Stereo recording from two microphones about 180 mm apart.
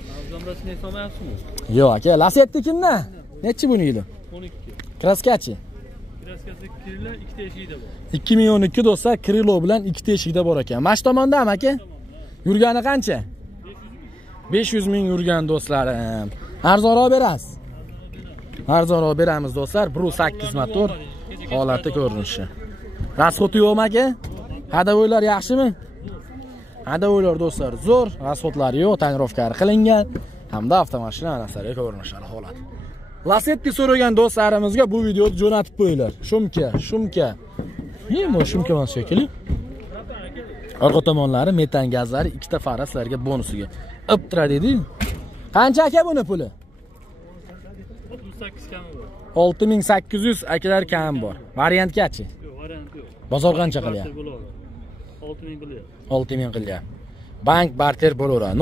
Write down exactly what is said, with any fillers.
Zamrasini aytolmayapsizmi? Yo'q aka, Lasetti kimda? Nechi buninglar? o'n ikki. Kraskachi? Kraskasi kirlar ikkita eshikda bor. ikki ming o'n ikki do'stlar, krilo bilan ikkita eshikda bor ekan. Mash tomondami aka? Yurgani qancha? besh yuz ming yurgan do'stlarim. Arzonroq berasiz. Arzonroq beramiz do'stlar. bir nuqta sakkiz motor holati ko'rinishi. Rasxoti yo'qmi aka? Hadovoylar yaxshimi? Hadovoylar do'stlar zo'r, rasxotlari yo'q, tonirovkari qilingan hamda avtomashina anasari ko'rinishlari holat. Lasetti so'ragan do'stlarimizga bu videoni jo'natib qo'yinglar. Shumka, shumka. Nima shumka emas shekilli? Orqa tomonlari metan gazlari, ikkita fara sizlarga bonusiga. Optra dedi. Qancha aka buni puli? olti ming sakkiz yuz akalar kam bor. Variantgachi? Yo'q, variant yo'q. Bozor qancha qilyapti? olti ming qilyapti. olti ming qilyapti. Bank barter bo'laveradi.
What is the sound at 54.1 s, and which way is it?
A man's voice, 45° left (ahead or behind).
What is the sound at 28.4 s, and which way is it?
Speech, 20° left (ahead or behind).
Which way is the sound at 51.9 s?
30° left (ahead or behind).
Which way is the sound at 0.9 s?
35° left (ahead or behind).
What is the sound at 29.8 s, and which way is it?
Speech, 35° left (ahead or behind).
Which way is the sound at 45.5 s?
25° left (ahead or behind).